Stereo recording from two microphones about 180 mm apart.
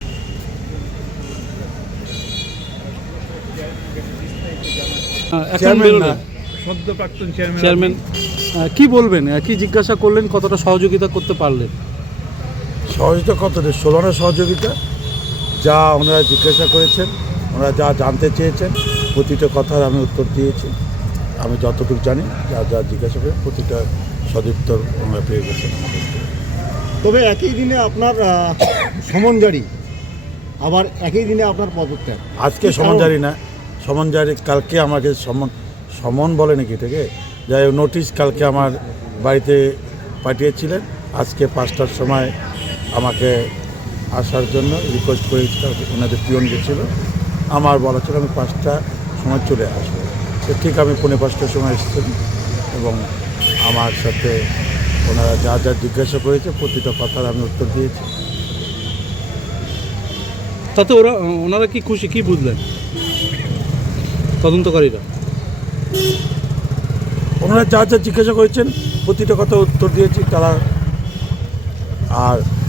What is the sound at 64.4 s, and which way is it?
Speech, 35° right (ahead or behind).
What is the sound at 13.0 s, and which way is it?
Speech, 10° right (ahead or behind).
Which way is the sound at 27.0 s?
45° right (ahead or behind).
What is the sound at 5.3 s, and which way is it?
A man's voice, 35° right (ahead or behind).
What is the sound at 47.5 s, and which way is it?
Speech, 10° right (ahead or behind).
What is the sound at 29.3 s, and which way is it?
A man's voice, 50° right (ahead or behind).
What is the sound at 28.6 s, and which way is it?
Speech, 75° right (ahead or behind).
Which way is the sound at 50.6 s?
15° right (ahead or behind).